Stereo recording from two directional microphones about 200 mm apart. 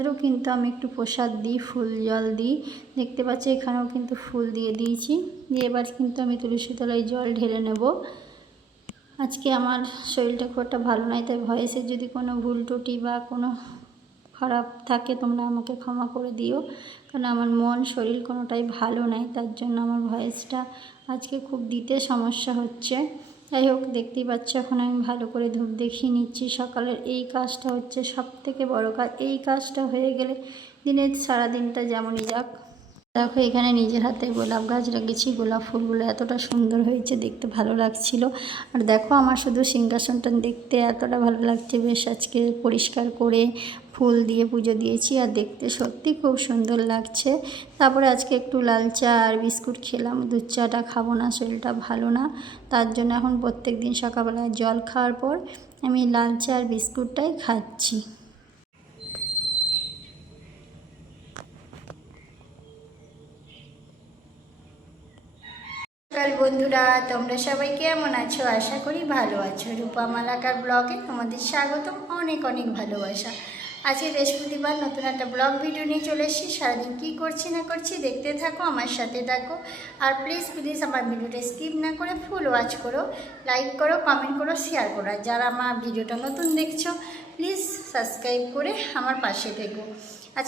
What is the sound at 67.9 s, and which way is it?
A woman's voice, 5° left (ahead or behind).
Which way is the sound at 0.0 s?
20° right (ahead or behind).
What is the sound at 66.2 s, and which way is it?
A woman's voice, 10° left (ahead or behind).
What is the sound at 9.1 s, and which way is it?
Speech, 25° right (ahead or behind).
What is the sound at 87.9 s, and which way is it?
A woman's voice, 5° left (ahead or behind).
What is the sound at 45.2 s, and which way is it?
A woman's voice, 25° right (ahead or behind).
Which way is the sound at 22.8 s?
25° right (ahead or behind).